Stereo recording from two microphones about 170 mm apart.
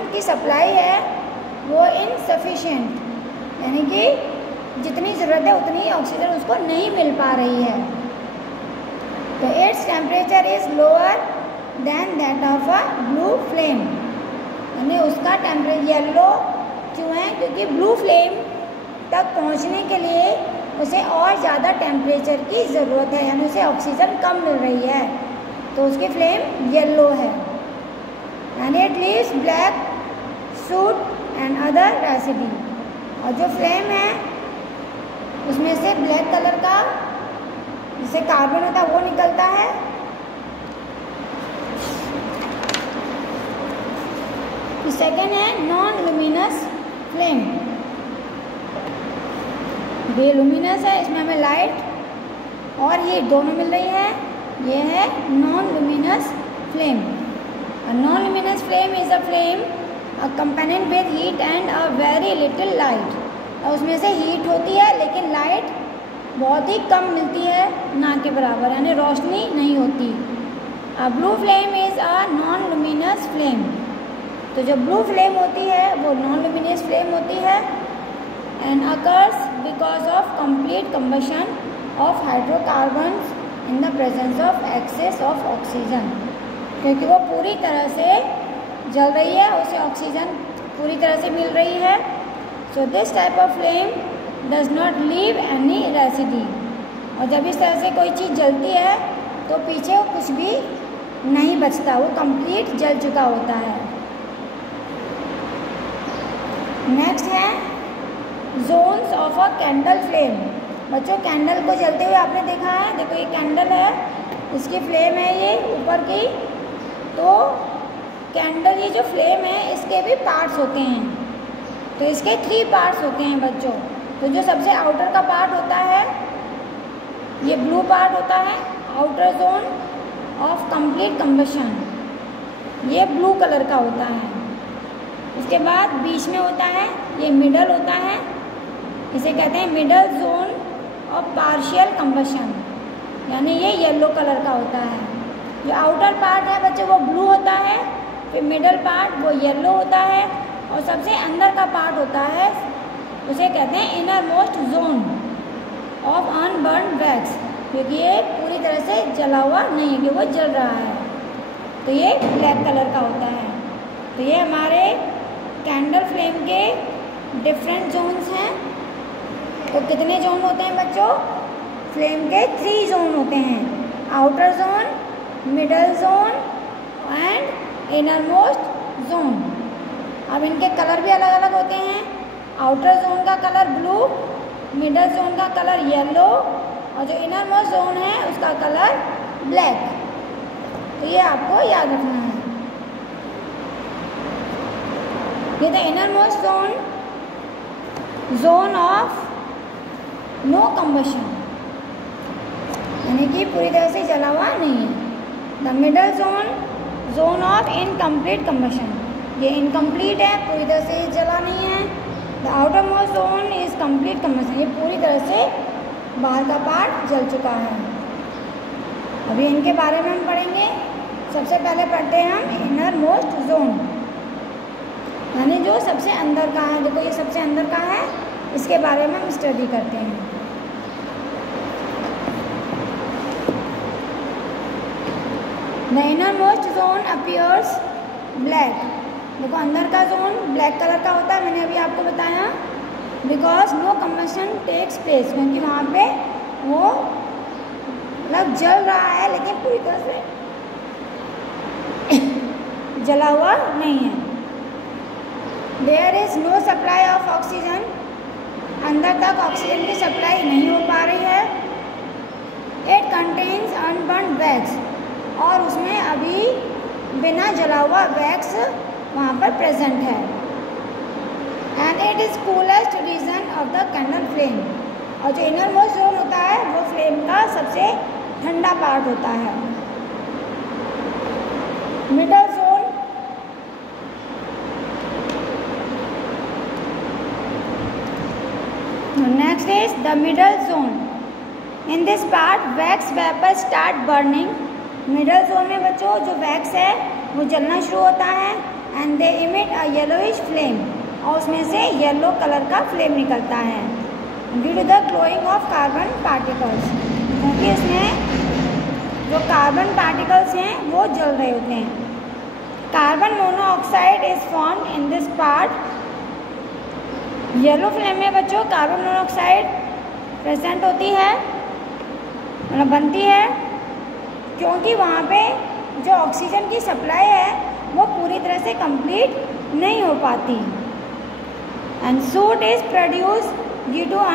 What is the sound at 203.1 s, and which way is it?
A woman's voice, 15° left (ahead or behind).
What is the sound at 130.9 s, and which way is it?
A woman's voice, 25° left (ahead or behind).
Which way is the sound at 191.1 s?
25° left (ahead or behind).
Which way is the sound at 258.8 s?
15° left (ahead or behind).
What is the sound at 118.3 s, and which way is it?
A woman's voice, 30° left (ahead or behind).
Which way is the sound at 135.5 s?
35° left (ahead or behind).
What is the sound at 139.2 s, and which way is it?
A woman's voice, 30° left (ahead or behind).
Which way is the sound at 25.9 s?
20° left (ahead or behind).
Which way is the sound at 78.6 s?
30° left (ahead or behind).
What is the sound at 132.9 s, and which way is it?
A woman's voice, 30° left (ahead or behind).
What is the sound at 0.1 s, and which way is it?
A woman's voice, 15° left (ahead or behind).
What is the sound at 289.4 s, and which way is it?
A woman's voice, 10° left (ahead or behind).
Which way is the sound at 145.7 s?
25° left (ahead or behind).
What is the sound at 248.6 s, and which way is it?
A woman's voice, 20° left (ahead or behind).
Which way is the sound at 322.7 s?
5° left (ahead or behind).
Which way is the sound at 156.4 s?
30° left (ahead or behind).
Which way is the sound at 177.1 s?
25° left (ahead or behind).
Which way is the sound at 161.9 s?
30° left (ahead or behind).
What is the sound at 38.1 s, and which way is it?
A woman's voice, 20° left (ahead or behind).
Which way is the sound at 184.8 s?
30° left (ahead or behind).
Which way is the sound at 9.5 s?
20° left (ahead or behind).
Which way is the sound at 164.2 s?
35° left (ahead or behind).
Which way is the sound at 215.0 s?
20° left (ahead or behind).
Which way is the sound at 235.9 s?
20° left (ahead or behind).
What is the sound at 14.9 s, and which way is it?
A woman's voice, 25° left (ahead or behind).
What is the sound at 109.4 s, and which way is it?
A woman's voice, 25° left (ahead or behind).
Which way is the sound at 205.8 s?
15° left (ahead or behind).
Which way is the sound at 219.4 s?
15° left (ahead or behind).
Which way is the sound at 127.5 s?
25° left (ahead or behind).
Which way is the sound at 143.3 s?
30° left (ahead or behind).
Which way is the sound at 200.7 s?
30° left (ahead or behind).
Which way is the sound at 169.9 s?
25° left (ahead or behind).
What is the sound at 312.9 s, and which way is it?
A woman's voice, 10° left (ahead or behind).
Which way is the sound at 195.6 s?
25° left (ahead or behind).